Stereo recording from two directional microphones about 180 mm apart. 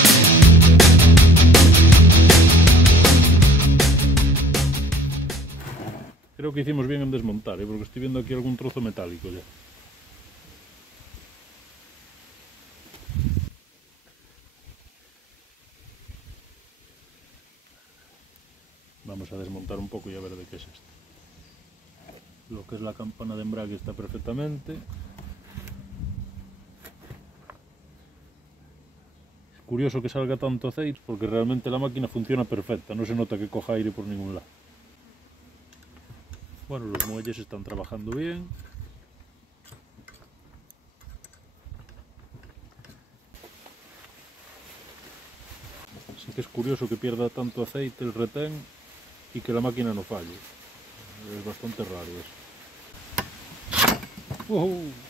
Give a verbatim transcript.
Creo que hicimos bien en desmontar, ¿eh? Porque estoy viendo aquí algún trozo metálico ya. Vamos a desmontar un poco y a ver de qué es esto. Lo que es la campana de embrague está perfectamente. Es curioso que salga tanto aceite porque realmente la máquina funciona perfecta, no se nota que coja aire por ningún lado. Bueno, los muelles están trabajando bien. Sí que es curioso que pierda tanto aceite el retén y que la máquina no falle. Es bastante raro eso. ¡Wow!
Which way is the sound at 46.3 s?
5° right (ahead or behind).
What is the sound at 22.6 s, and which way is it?
Speech, 15° right (ahead or behind).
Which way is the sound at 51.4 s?
5° right (ahead or behind).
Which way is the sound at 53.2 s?
5° right (ahead or behind).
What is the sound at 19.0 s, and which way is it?
Speech, centre (ahead or behind).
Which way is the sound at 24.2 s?
Centre (ahead or behind).